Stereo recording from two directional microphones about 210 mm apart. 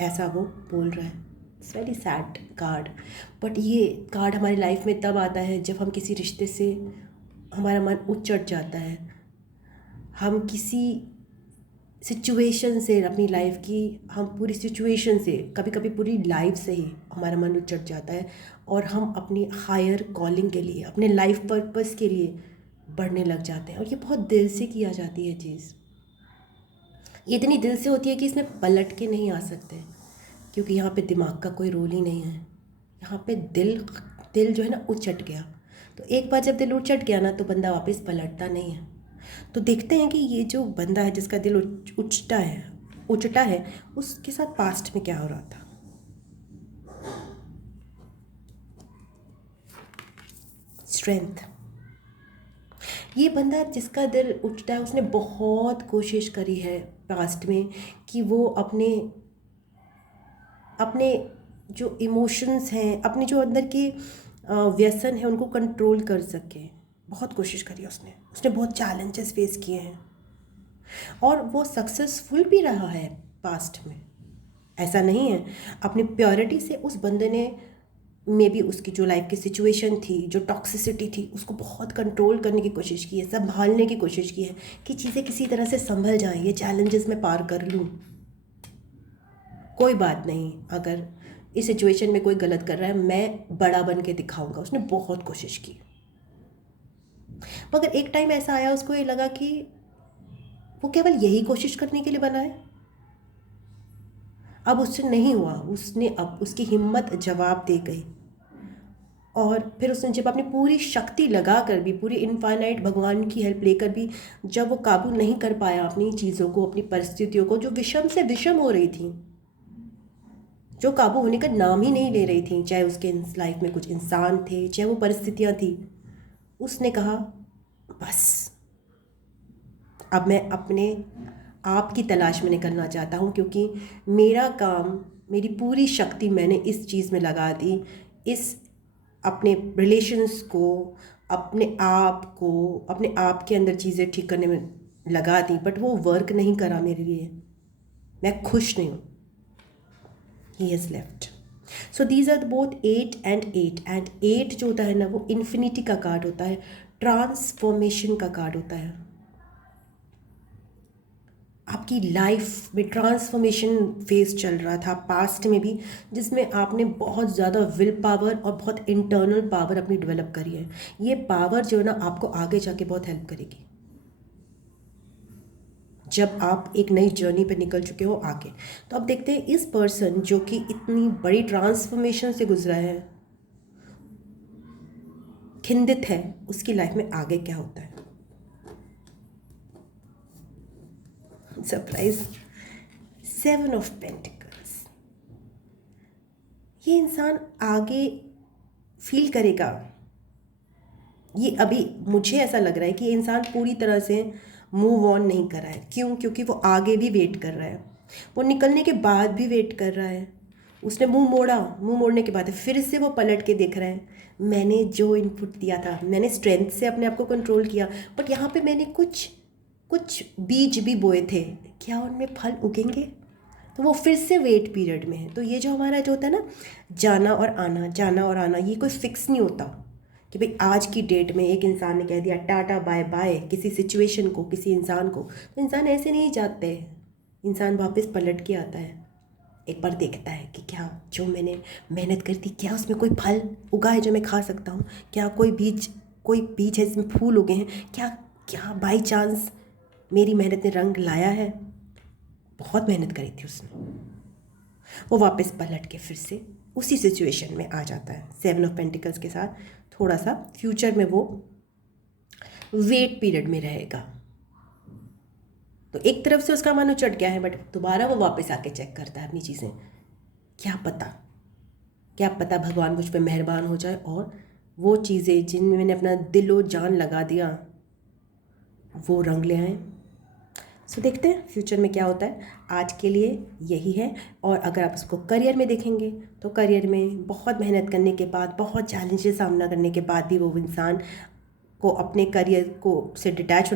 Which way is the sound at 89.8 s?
45° right (ahead or behind).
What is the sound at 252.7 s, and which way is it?
Speech, 45° right (ahead or behind).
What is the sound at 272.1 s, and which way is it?
A woman's voice, 45° right (ahead or behind).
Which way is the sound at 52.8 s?
45° right (ahead or behind).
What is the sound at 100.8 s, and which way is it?
A woman's voice, 45° right (ahead or behind).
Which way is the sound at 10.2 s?
40° right (ahead or behind).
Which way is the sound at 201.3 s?
45° right (ahead or behind).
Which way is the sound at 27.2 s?
40° right (ahead or behind).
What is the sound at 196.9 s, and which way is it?
A woman's voice, 45° right (ahead or behind).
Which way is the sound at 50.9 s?
45° right (ahead or behind).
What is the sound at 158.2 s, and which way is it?
A woman's voice, 45° right (ahead or behind).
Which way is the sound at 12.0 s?
40° right (ahead or behind).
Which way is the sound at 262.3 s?
45° right (ahead or behind).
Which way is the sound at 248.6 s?
45° right (ahead or behind).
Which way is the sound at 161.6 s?
45° right (ahead or behind).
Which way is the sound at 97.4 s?
45° right (ahead or behind).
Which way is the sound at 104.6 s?
45° right (ahead or behind).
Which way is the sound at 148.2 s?
45° right (ahead or behind).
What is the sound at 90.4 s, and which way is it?
A woman's voice, 45° right (ahead or behind).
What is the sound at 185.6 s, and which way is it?
A woman's voice, 45° right (ahead or behind).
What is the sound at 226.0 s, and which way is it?
A woman's voice, 45° right (ahead or behind).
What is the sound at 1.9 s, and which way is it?
A woman's voice, 45° right (ahead or behind).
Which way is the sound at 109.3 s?
45° right (ahead or behind).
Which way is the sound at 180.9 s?
45° right (ahead or behind).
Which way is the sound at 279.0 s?
45° right (ahead or behind).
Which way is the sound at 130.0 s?
45° right (ahead or behind).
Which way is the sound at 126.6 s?
45° right (ahead or behind).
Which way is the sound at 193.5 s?
40° right (ahead or behind).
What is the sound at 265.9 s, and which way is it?
Speech, 45° right (ahead or behind).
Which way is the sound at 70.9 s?
45° right (ahead or behind).